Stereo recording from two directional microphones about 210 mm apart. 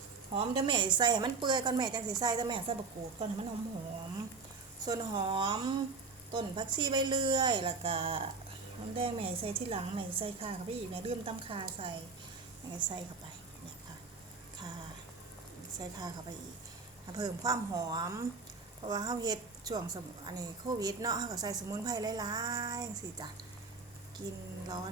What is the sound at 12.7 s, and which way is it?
A woman's voice, 20° right (ahead or behind).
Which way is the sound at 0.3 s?
20° right (ahead or behind).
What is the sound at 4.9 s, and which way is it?
A woman's voice, 25° right (ahead or behind).